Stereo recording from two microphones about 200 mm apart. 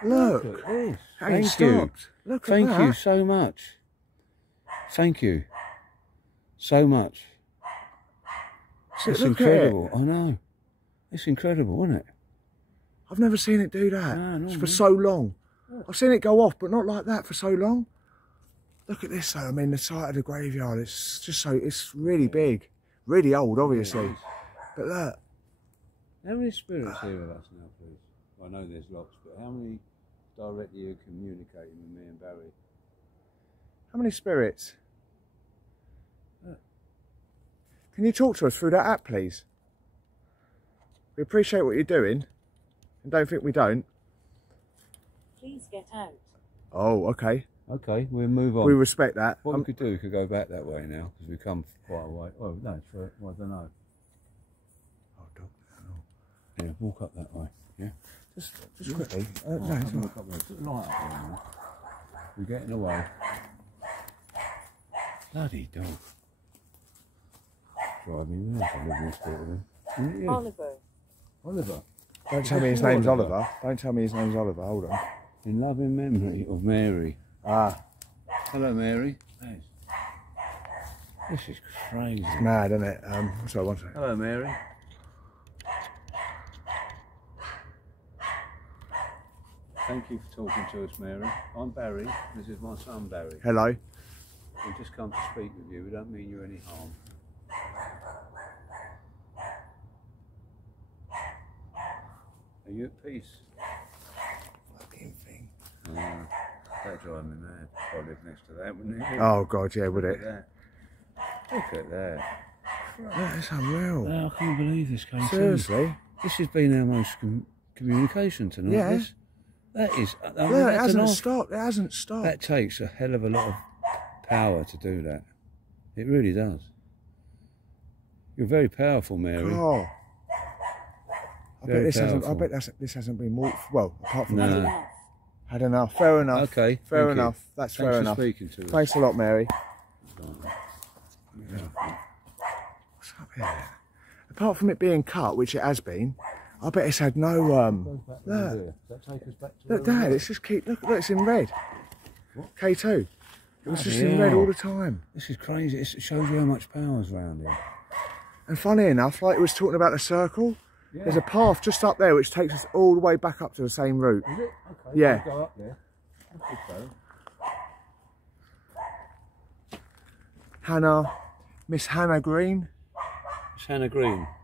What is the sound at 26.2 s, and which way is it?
Speech, 60° left (ahead or behind).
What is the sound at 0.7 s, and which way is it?
Speech, 35° left (ahead or behind).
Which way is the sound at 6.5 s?
60° left (ahead or behind).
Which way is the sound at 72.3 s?
Centre (ahead or behind).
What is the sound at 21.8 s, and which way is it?
Speech, centre (ahead or behind).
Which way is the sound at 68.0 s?
40° right (ahead or behind).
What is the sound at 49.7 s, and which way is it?
Speech, 65° left (ahead or behind).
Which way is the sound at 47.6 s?
40° left (ahead or behind).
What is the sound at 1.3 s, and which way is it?
Speech, 55° left (ahead or behind).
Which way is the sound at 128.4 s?
50° right (ahead or behind).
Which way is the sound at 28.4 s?
45° left (ahead or behind).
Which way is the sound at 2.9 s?
60° left (ahead or behind).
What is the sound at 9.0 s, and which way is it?
Speech, 60° left (ahead or behind).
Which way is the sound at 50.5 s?
55° left (ahead or behind).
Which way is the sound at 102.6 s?
Centre (ahead or behind).